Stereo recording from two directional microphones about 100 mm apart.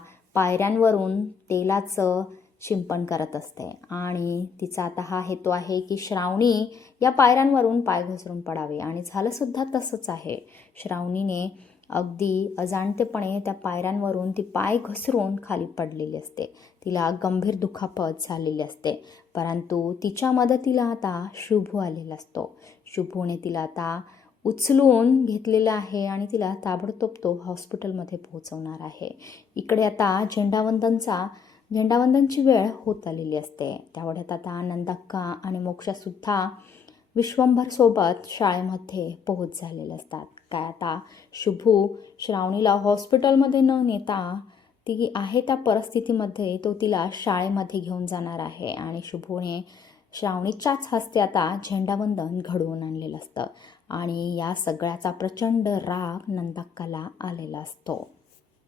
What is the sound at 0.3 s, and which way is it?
A woman's voice, 25° left (ahead or behind).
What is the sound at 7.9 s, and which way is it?
A woman's voice, 30° left (ahead or behind).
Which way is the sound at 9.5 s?
45° left (ahead or behind).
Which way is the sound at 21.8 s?
35° left (ahead or behind).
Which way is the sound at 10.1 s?
30° left (ahead or behind).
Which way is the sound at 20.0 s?
35° left (ahead or behind).